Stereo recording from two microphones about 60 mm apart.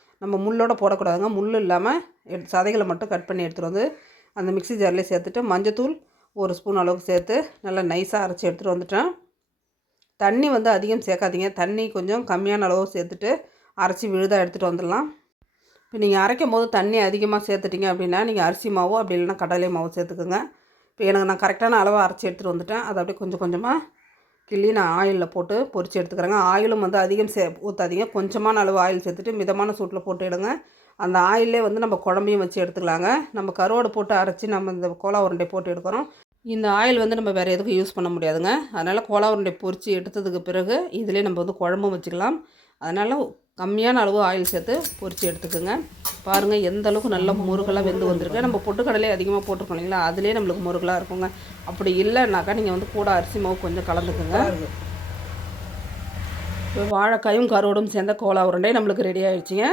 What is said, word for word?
நம்ம முள்ளோட போடக்கூடாதுங்க. முள் இல்லாமல் எடுத்து சதைகளை மட்டும் கட் பண்ணி எடுத்துகிட்டு வந்து அந்த மிக்ஸி ஜார்லேயே சேர்த்துட்டு மஞ்சத்தூள் ஒரு ஸ்பூன் அளவுக்கு சேர்த்து நல்லா நைஸாக அரைச்சி எடுத்துகிட்டு வந்துட்டேன். தண்ணி வந்து அதிகம் சேர்க்காதீங்க. தண்ணி கொஞ்சம் கம்மியான அளவு சேர்த்துட்டு அரைச்சி விழுதாக எடுத்துகிட்டு வந்துடலாம். இப்போ நீங்கள் அரைக்கும் போது தண்ணி அதிகமாக சேர்த்துட்டிங்க அப்படின்னா நீங்கள் அரிசி மாவோ அப்படி இல்லைன்னா கடலை மாவோ சேர்த்துக்குங்க. இப்போ எனக்கு நான் கரெக்டான அளவை அரைச்சி எடுத்துகிட்டு வந்துட்டேன். அதை அப்படியே கொஞ்சம் கொஞ்சமாக கிள்ளி நான் ஆயிலில் போட்டு பொரித்து எடுத்துக்கிறேங்க. ஆயிலும் வந்து அதிகம் சே ஊற்றாதீங்க. கொஞ்சமான அளவு ஆயில் சேர்த்துட்டு மிதமான சூட்டில் போட்டு எடுங்க. அந்த ஆயிலே வந்து நம்ம குழம்பையும் வச்சு எடுத்துக்கலாங்க. நம்ம கருவாடு போட்டு அரைச்சி நம்ம இந்த கோலா உருண்டை போட்டு எடுக்கிறோம். இந்த ஆயில் வந்து நம்ம வேறு எதுக்கும் யூஸ் பண்ண முடியாதுங்க. அதனால் கோலா உருண்டை பொரித்து எடுத்ததுக்கு பிறகு இதிலே நம்ம வந்து குழம்பும் வச்சுக்கலாம். அதனால் கம்மியான அளவு ஆயில் சேர்த்து பொரித்து எடுத்துக்கோங்க. பாருங்கள் எந்த அளவுக்கு நல்ல முருகலாக வெந்து வந்திருக்கு. நம்ம பொட்டுக்கடலை அதிகமாக போட்டிருக்கோம் இல்லைங்களா, அதிலே நம்மளுக்கு முருகலாக இருக்குங்க. அப்படி இல்லைனாக்கா நீங்கள் வந்து கூட அரிசி மாவு கொஞ்சம் கலந்துக்குங்க. இப்போ வாழைக்காயும் கருவாடும் சேர்ந்த கோலா உருண்டை நம்மளுக்கு ரெடி ஆகிடுச்சிங்க.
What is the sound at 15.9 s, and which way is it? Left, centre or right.
A woman's voice, right.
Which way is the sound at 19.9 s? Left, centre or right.
Right.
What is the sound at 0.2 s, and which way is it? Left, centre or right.
Speech, centre.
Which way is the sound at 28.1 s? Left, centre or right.
Right.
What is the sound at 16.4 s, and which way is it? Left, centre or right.
A woman's voice, right.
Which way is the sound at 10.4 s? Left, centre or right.
Right.